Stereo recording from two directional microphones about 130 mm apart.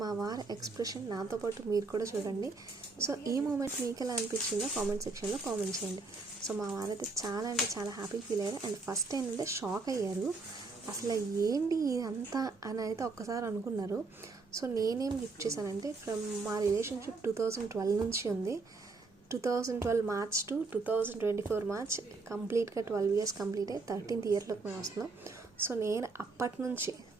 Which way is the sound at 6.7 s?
30° right (ahead or behind).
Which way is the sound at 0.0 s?
30° right (ahead or behind).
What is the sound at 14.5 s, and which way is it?
Speech, 25° right (ahead or behind).